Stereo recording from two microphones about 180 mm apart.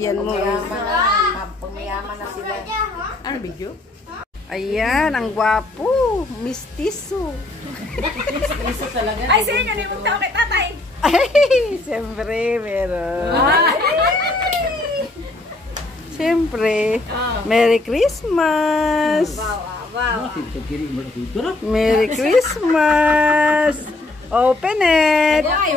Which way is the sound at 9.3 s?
75° right (ahead or behind).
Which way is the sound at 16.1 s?
5° right (ahead or behind).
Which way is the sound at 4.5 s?
Centre (ahead or behind).